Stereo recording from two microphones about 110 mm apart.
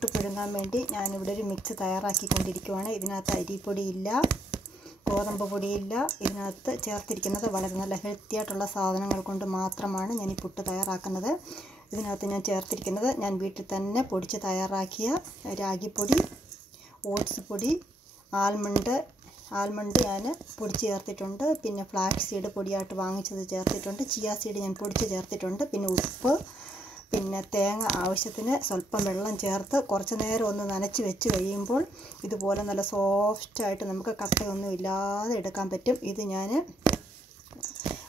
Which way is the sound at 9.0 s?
5° left (ahead or behind).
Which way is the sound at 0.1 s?
Centre (ahead or behind).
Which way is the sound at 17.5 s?
5° left (ahead or behind).